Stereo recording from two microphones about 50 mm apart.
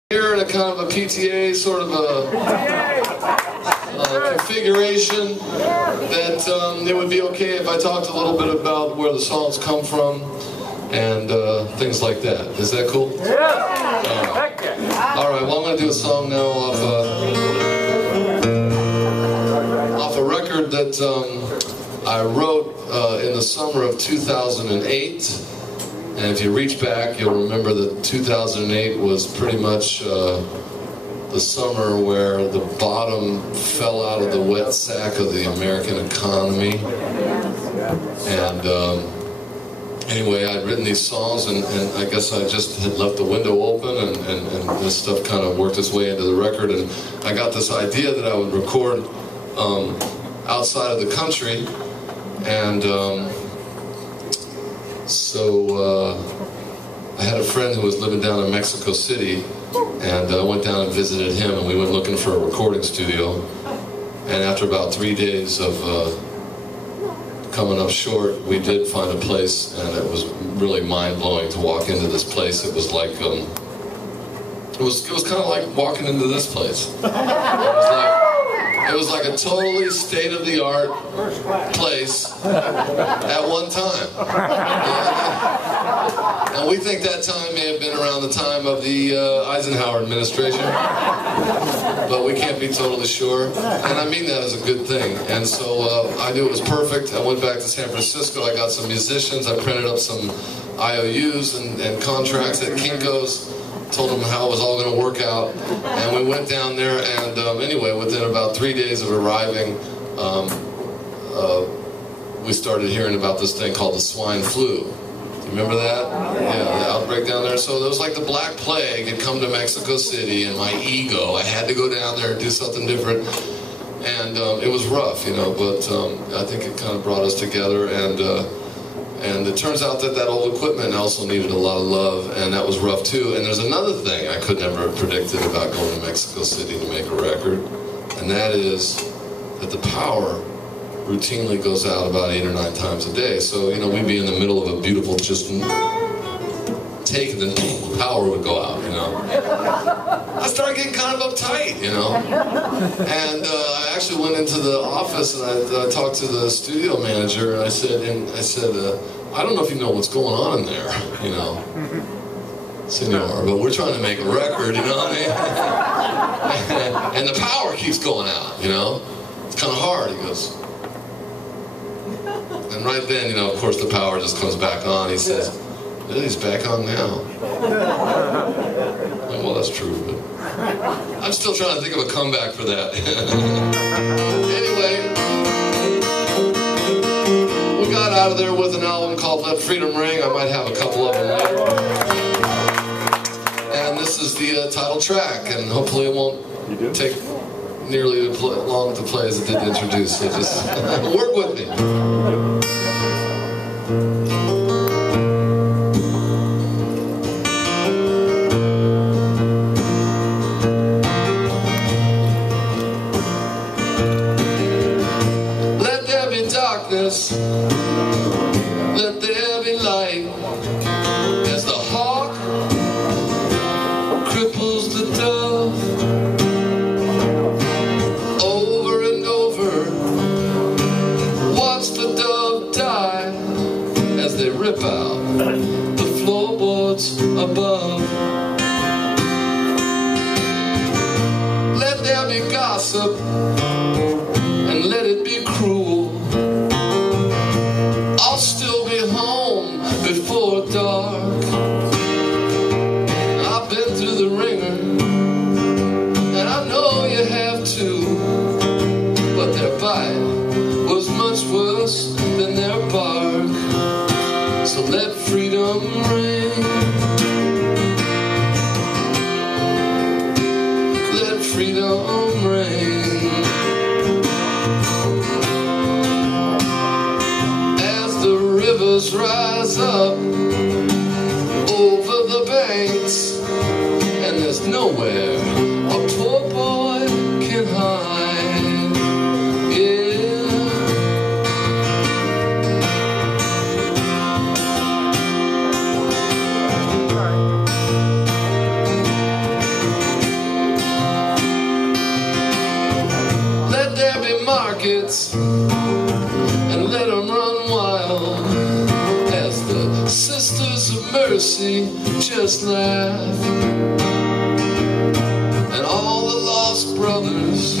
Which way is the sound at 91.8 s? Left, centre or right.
Centre.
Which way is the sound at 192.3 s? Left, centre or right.
Left.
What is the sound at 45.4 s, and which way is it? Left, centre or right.
A man's voice, centre.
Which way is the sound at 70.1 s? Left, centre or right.
Centre.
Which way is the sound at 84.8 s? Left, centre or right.
Centre.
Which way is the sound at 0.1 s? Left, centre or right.
Centre.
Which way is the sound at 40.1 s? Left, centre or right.
Centre.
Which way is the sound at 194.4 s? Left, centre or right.
Centre.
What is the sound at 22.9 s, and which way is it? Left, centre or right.
A man's voice, centre.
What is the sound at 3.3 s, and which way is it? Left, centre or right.
A man's voice, left.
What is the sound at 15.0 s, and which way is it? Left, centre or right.
Music, centre.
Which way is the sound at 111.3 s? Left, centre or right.
Centre.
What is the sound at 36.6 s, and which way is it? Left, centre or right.
A man's voice, centre.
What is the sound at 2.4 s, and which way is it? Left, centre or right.
Speech, left.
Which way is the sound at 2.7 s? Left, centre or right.
Left.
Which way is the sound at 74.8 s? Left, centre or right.
Centre.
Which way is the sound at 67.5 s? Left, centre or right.
Centre.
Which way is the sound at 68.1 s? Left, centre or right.
Centre.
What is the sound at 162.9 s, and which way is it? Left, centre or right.
Speech, centre.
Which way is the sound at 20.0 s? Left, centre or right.
Centre.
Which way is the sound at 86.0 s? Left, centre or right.
Centre.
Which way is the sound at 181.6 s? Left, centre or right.
Centre.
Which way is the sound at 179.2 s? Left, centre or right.
Centre.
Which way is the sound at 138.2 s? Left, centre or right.
Centre.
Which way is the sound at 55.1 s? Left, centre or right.
Centre.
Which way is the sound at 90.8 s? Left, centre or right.
Centre.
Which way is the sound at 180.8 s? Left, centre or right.
Centre.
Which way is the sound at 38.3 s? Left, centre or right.
Centre.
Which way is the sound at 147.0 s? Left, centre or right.
Centre.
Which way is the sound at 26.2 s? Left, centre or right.
Centre.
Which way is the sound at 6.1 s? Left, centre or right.
Centre.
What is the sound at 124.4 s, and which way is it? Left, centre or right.
A man's voice, centre.